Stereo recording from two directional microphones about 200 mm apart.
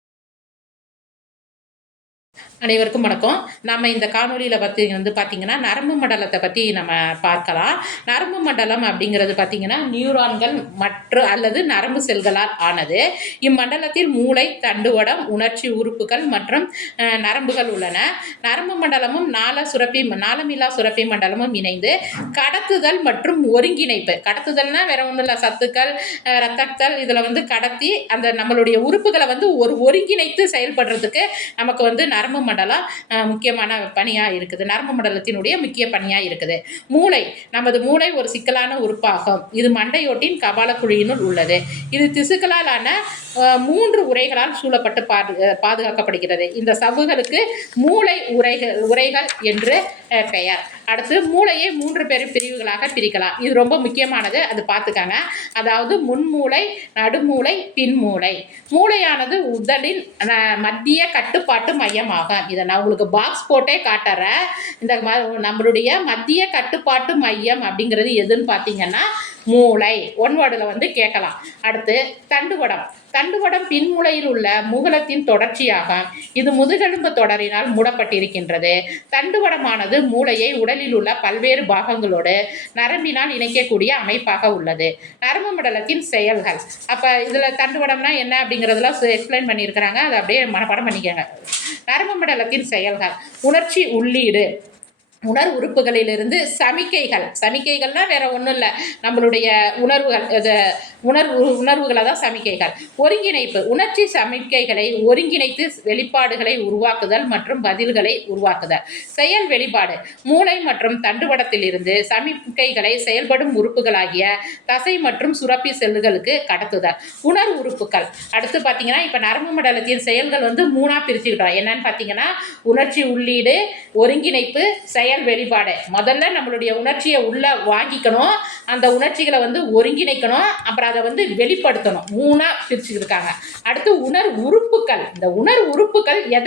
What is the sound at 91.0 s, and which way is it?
A woman's voice, 45° left (ahead or behind).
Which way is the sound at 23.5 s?
45° left (ahead or behind).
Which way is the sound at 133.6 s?
50° left (ahead or behind).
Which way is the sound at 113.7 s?
50° left (ahead or behind).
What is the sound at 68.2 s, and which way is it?
A woman's voice, 40° left (ahead or behind).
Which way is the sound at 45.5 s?
45° left (ahead or behind).